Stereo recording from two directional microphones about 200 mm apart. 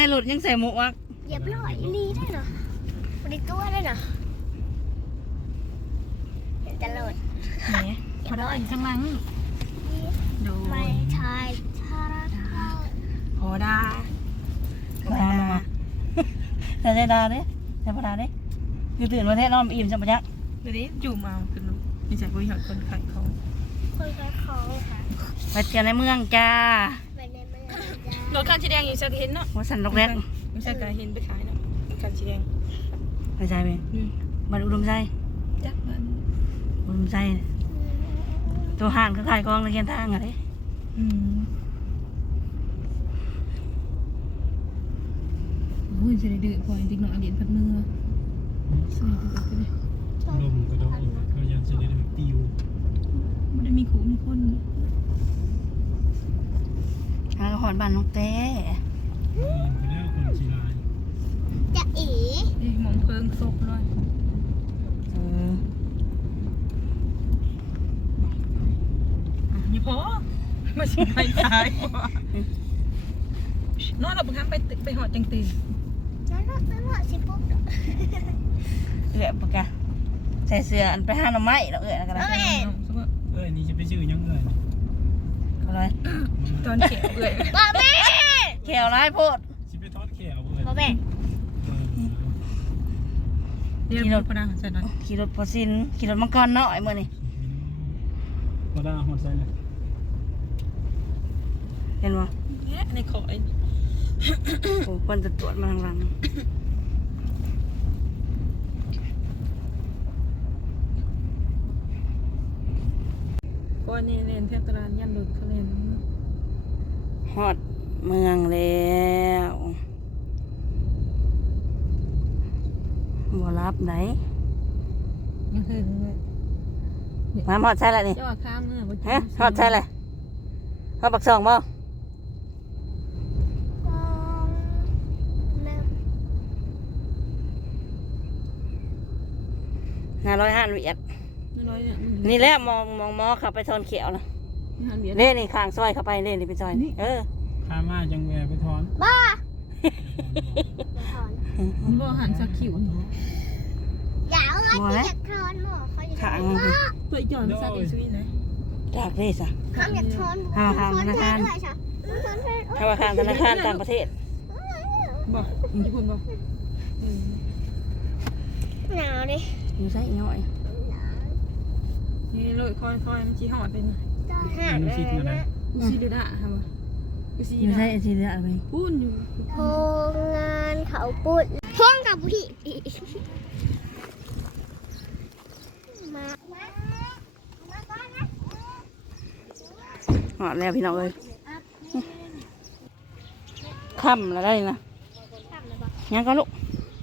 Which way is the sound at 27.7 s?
35° right (ahead or behind).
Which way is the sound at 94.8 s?
40° left (ahead or behind).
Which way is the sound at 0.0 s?
15° left (ahead or behind).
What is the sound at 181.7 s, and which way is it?
A child's voice, 40° right (ahead or behind).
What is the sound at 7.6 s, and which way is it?
Speech, 25° right (ahead or behind).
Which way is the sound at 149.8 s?
25° left (ahead or behind).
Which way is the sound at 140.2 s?
45° left (ahead or behind).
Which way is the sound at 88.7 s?
35° left (ahead or behind).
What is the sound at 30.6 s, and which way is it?
Speech, 30° right (ahead or behind).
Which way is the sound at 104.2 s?
50° right (ahead or behind).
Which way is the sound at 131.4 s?
20° right (ahead or behind).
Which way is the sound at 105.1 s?
25° left (ahead or behind).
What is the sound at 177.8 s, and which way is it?
A woman's voice, 50° left (ahead or behind).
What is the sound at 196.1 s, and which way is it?
Speech, 20° right (ahead or behind).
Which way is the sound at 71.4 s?
5° right (ahead or behind).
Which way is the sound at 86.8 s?
35° left (ahead or behind).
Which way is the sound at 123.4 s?
5° right (ahead or behind).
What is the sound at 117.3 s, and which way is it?
Speech, 40° left (ahead or behind).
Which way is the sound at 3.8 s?
25° right (ahead or behind).